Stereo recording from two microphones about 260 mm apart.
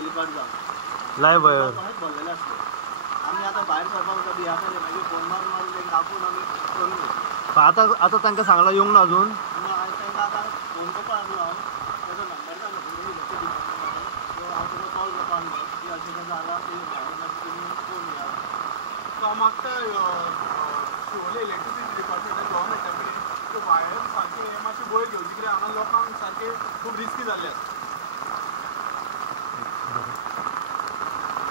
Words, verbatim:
live बोललेले असतो आम्ही आता बाहेर सरपास कधी आता मागीर फोन मारून मारून एक दाखवून आम्ही करून आता आता तांकां सांगला येवंक ना अजून तांकां आतां फोन करपा लागलो हांव तेजो नंबर जालो तुमी घेतलो सो हांव तुका कॉल करपा लागलो की अशें कशें जालां ते तुमी फोन या सो हांव मागता शिवोले इलेक्ट्रिसिटी डिपार्टमेंटान गव्हर्मेंटा कडेन त्यो वायर सारके हे मातशें वयर घेवचे कित्याक हांगा लोकांक सारके खूब रिस्की जाल्ले आसा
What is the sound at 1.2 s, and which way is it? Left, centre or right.
Speech, centre.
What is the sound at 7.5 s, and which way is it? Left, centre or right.
Speech, centre.